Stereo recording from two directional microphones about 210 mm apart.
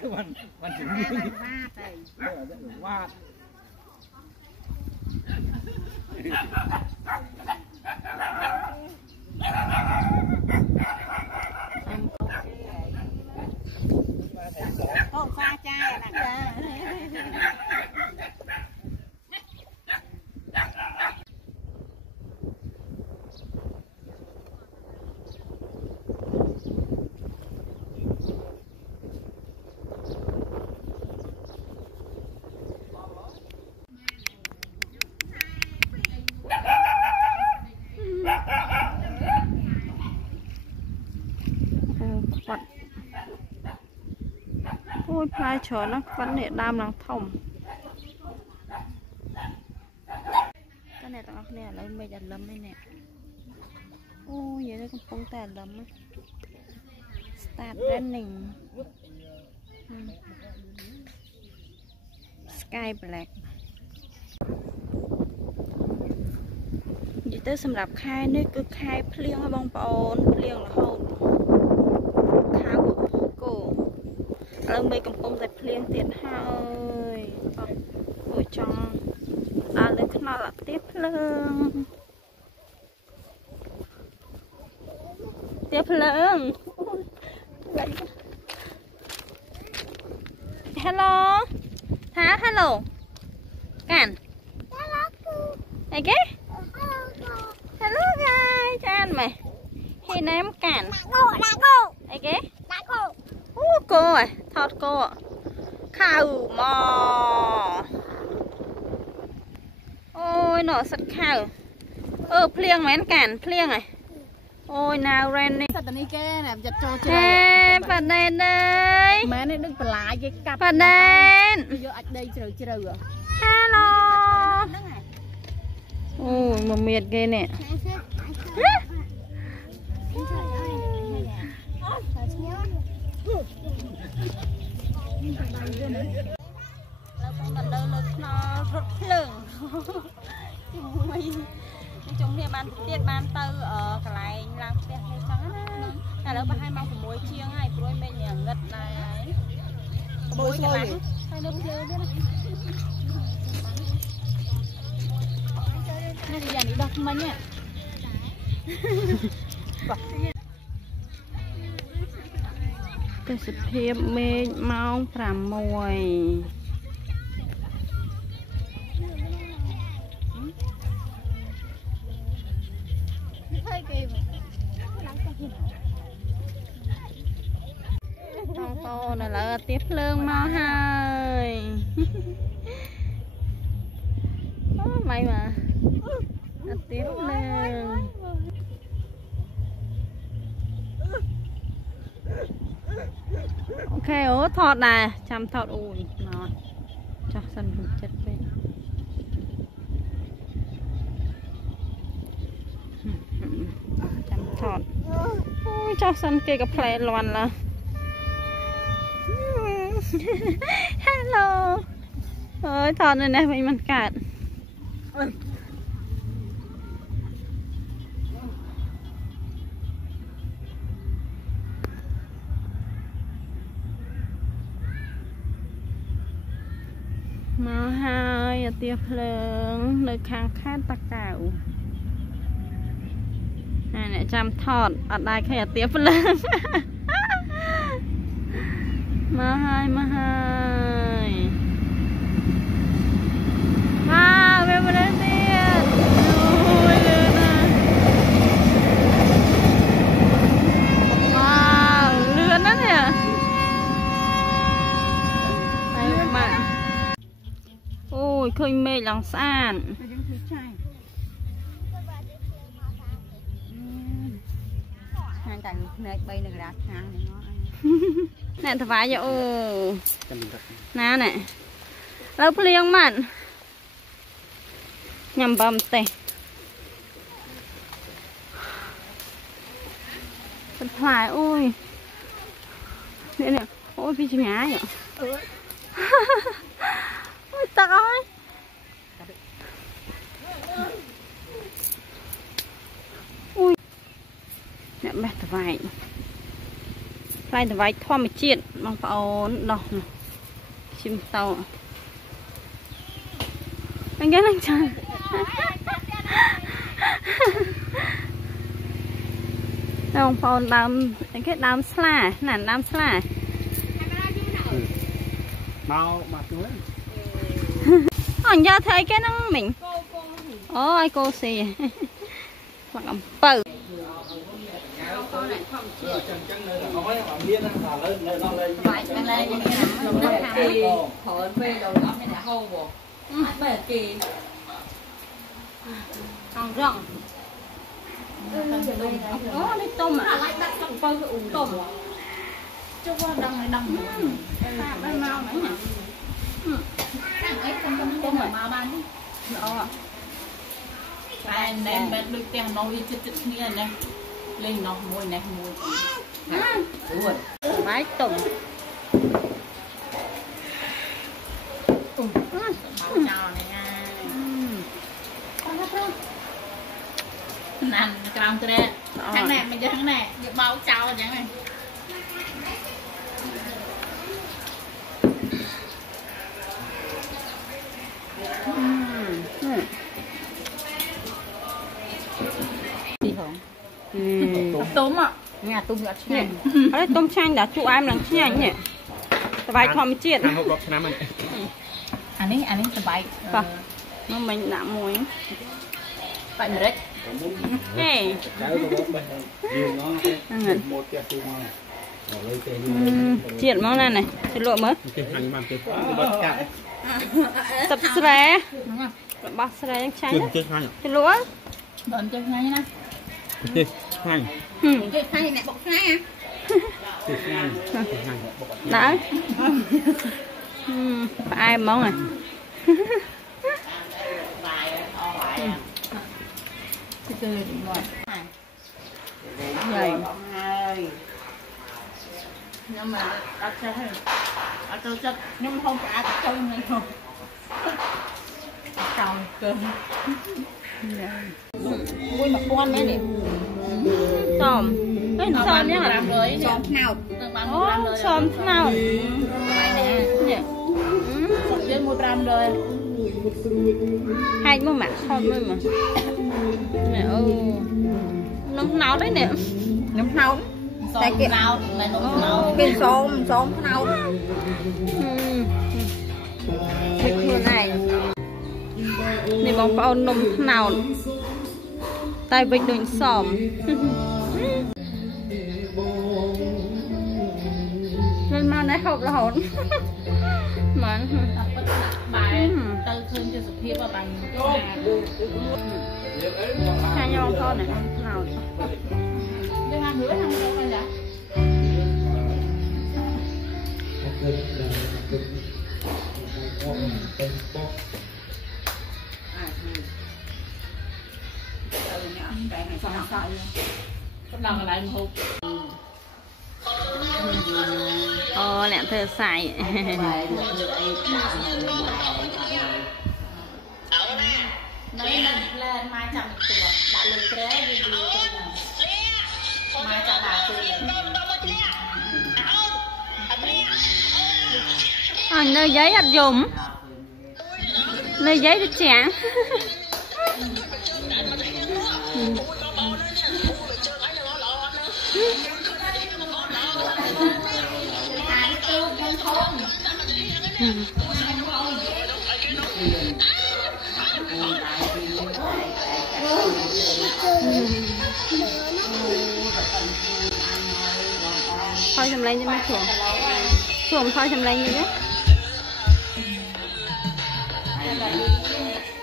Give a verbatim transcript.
วันวันถึงนี่ว่าไปว่าโอ้ฟ้าจ้านะจ้าพูดพายเฉินนะฟันเนี่ยดามหลังท่อมก็เนี่ยต้องเอาเนี่ยแล้วไม่จัดล้ำไม่เนี่ยโอ้ยยังได้กำปงแต่ล้ำนะสตาร์ทแรนนิ่งสกายแบล็กยิ่งแต่สำหรับค่ายนี่คือค่ายเพลียงให้บองปอนเพลียงละห้องข้าวโก้เราไม่กำปงแต่เพลียงเตียนห้าเอ้ยโอ้ยจังอาเลยขนาดละเตี้ยเพลิงเตี้ยเพลิงฮัลโหลท้าฮัลโหลกันไอ้แกฮัลโหลไงจานไหมให้น้ำกันไอ้แกโอ้โก้ทอดโก้ข้าวหม้อโอ้ยหน่อสัตว์ข้าวเออเพลียงเหมือนกันเพลียงไงโอ้ยนาวเรนนี่สัตว์นี้แกเนี่ยจะโจเจปัดเดนเลยแม่นี่ดึงปลาเยกับปัดเดนเยอะอัดได้เจอเจอเหรอฮัลโหลโอ้ยมาเมียดแกเนี่ยเราต้องดันเดินเลยนอรถเพลิงไม่จงเนี่ยมันเตี้ยมันเตอร์เออกระไรลังเตี้ยให้จังนะแต่แล้วไปให้มาขโมยเชียงให้กล้วยเป็นอย่างเงินไหนขโมยกันไหนให้น้ำเยอะด้วยนะนี่คืออย่างนี้ดอกมันเนี่ยแต่สเปียเมย์เมาปรามมวยต้องโตนั่นแหละเตี้ยเพลิงมาให้ไม่มาเตี้ยเพลิงโอเคโอ้ถอดนะจำถอดอุ่นนอนจับสันหุ่นจัดไปจำถอดโอ้ยจับสันเกยกับเพลย์วันละฮัลโหลเอ้ยถอดเลยนะไม่มันกัดมาให้เตี้ยเพลิงในคางคาดตะเก่าเนี่ยจำทอดอัดได้แค่เตี้ยเพลิงมาให้มาให้ว้าวเป็นมาได้เตี้ยโอ้ยเลยนะว้าวเรือนนั่นเนี่ยไปมาโอ้ยเคยเมย์หลังสานงานแต่งเนยใบหนึ่งราคาเนี่ยเนาะ nè thà phải vậy ô ná này lâu plieng mặn nhầm bầm tè thật phải ôi nè nè ôi phi chừng ngá vậy ôi tao ơi ui nè mẹ tờ vải lại tờ vải thoa một chiên mong bảo đỏ chim tàu anh ghét anh trời không bảo làm anh ghét làm sla nè làm sla mau mà túi anh ra thấy cái nó mình ôi cô xì mặc ẩm bự còn rộng có lấy tôm à lấy đặt trong bơ cái ủng tôm cho qua đằng này đằng ta bên mau nữa nè cái con tôm tôm ở mau ban đó cái này bên được tiền nó đi chích chích nghe này lên nó mùi này mùi ui vái tôm chào này nha ăn cầm cái này thằng này mình cho thằng này được bao chào chẳng này gì không tôm ạ nhà tôm gọt chanh ở đây tôm chanh đã chú em làm chanh nhỉ vài thòm chiên anh ấy anh ấy sờ bài nó mình đã muối vậy mà đấy nè chiên món này này chiên lộ mới tập sre bóc sre chanh chiên lúa đòn chơi ngay nè chơi ngay chơi ngay nè bóc ngay à đấy ai món này từ ngoài này nhưng mà đặt cho thôi đặt cho chất nhưng không cả đặt cho này không tròn cơm vui mặt con đấy nè xòm cái xòm nhá làm rồi xòm nào xòm nào này nè với một gram rồi hai mươi mặt xòm thôi mà nè ơi nấm nấu đấy nè nấm nấu tại kia nào là nấm nấu cái xôm xôm nấu cái cửa này này bóng bao nấm nào tại vịt đỉnh xòm nên mà nãy học là hồn mà bài tư thương cho sự thiếp và bằng hai nhau con này nào cho hai đứa ăn đâu anh vậy bắt đầu lại một hộp ô nè thơ xài đây là mai chậm tuổi đã lên kế gì gì mai chậm đã tuổi anh nơi giấy hạt dùng nơi giấy cho trẻ thôi chầm lên cho mấy chuồng chuồng thôi chầm lên như thế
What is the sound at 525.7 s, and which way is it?
Speech, 5° left (ahead or behind).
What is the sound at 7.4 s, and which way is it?
Bow-wow, 5° left (ahead or behind).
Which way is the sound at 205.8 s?
Centre (ahead or behind).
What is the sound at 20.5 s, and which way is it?
Dog, 25° left (ahead or behind).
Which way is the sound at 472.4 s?
Centre (ahead or behind).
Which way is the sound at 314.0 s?
45° left (ahead or behind).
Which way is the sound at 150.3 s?
50° right (ahead or behind).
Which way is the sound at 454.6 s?
5° left (ahead or behind).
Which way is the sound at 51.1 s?
Centre (ahead or behind).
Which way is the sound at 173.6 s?
15° left (ahead or behind).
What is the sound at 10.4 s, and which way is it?
Chicken, 40° left (ahead or behind).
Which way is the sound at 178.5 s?
Centre (ahead or behind).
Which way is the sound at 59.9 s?
50° right (ahead or behind).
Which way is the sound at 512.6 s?
20° left (ahead or behind).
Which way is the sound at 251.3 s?
5° left (ahead or behind).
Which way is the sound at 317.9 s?
15° left (ahead or behind).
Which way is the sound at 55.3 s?
Centre (ahead or behind).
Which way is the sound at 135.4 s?
55° right (ahead or behind).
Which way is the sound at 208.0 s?
55° left (ahead or behind).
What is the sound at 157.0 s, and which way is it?
Speech, 5° left (ahead or behind).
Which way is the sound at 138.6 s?
5° left (ahead or behind).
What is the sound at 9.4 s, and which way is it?
Chicken, 25° left (ahead or behind).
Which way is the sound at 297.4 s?
Centre (ahead or behind).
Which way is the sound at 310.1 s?
10° left (ahead or behind).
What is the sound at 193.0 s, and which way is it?
Bow-wow, 50° right (ahead or behind).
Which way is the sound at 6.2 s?
35° right (ahead or behind).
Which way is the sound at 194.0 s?
10° right (ahead or behind).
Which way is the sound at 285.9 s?
5° left (ahead or behind).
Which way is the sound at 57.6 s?
Centre (ahead or behind).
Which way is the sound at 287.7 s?
20° left (ahead or behind).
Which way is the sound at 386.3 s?
Centre (ahead or behind).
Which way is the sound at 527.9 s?
20° left (ahead or behind).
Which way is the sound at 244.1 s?
5° left (ahead or behind).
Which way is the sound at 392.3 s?
10° right (ahead or behind).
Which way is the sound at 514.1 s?
20° left (ahead or behind).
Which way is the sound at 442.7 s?
30° left (ahead or behind).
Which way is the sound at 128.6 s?
5° left (ahead or behind).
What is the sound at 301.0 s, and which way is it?
Speech, centre (ahead or behind).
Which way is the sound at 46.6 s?
Centre (ahead or behind).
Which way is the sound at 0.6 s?
50° right (ahead or behind).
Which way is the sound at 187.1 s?
35° right (ahead or behind).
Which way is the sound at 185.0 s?
5° left (ahead or behind).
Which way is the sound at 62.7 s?
5° left (ahead or behind).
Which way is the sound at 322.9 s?
5° left (ahead or behind).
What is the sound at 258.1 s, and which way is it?
Speech, 5° left (ahead or behind).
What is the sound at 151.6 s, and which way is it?
Speech, 25° left (ahead or behind).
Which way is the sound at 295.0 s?
5° left (ahead or behind).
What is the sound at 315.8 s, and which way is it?
Speech, 50° left (ahead or behind).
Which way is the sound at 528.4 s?
5° left (ahead or behind).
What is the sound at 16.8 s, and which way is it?
Chicken, 50° left (ahead or behind).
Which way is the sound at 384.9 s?
10° right (ahead or behind).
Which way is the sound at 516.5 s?
25° left (ahead or behind).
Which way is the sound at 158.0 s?
55° left (ahead or behind).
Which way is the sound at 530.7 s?
25° left (ahead or behind).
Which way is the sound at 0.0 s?
45° right (ahead or behind).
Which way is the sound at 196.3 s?
Centre (ahead or behind).